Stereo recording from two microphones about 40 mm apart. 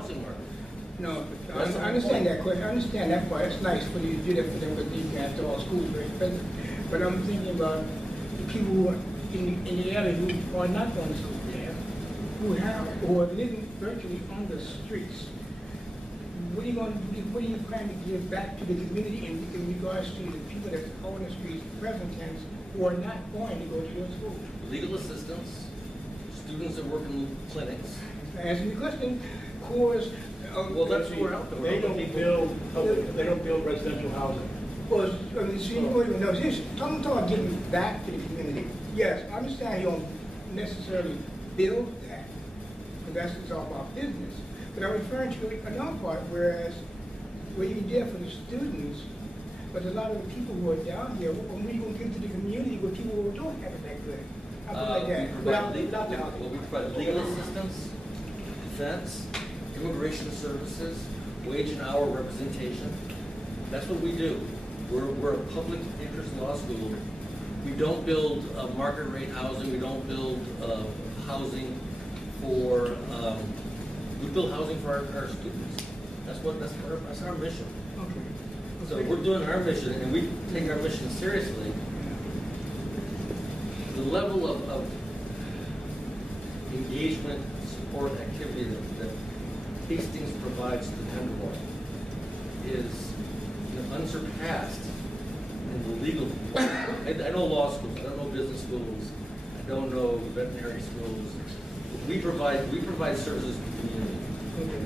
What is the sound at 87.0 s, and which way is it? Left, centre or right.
Speech, centre.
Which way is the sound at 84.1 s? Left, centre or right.
Centre.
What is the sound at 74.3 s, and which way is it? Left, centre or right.
A man's voice, centre.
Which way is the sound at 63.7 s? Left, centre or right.
Centre.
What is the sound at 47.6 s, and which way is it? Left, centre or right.
A man's voice, centre.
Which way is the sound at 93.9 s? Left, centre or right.
Centre.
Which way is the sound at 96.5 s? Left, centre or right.
Centre.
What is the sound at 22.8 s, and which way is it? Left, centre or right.
A man's voice, centre.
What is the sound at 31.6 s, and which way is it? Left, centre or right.
A man's voice, left.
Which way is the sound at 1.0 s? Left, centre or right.
Centre.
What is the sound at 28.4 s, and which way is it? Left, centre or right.
A man's voice, centre.